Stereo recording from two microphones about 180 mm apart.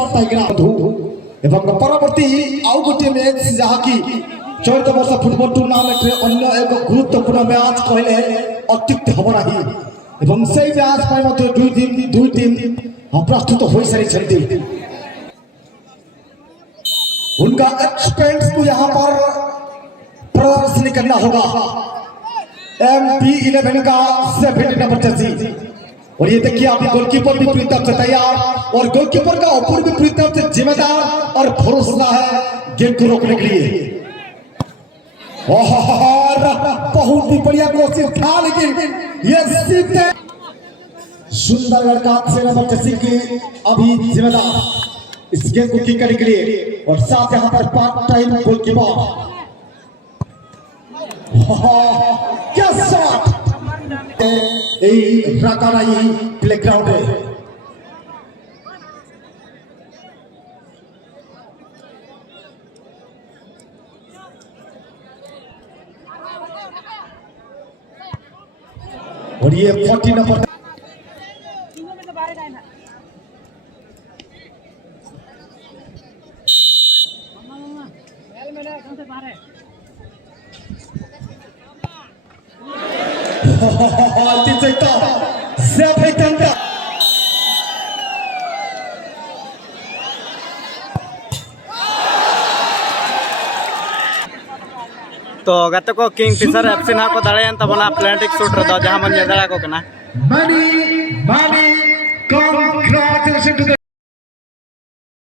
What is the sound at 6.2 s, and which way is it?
A man's voice, 65° right (ahead or behind).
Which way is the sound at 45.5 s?
70° right (ahead or behind).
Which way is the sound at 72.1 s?
15° right (ahead or behind).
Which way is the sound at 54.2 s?
75° right (ahead or behind).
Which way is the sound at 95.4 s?
5° left (ahead or behind).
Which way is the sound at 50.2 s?
5° left (ahead or behind).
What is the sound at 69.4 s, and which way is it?
A man's voice, 90° right.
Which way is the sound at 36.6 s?
65° right (ahead or behind).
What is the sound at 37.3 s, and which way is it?
A man's voice, 65° right (ahead or behind).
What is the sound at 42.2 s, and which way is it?
Music, 65° right (ahead or behind).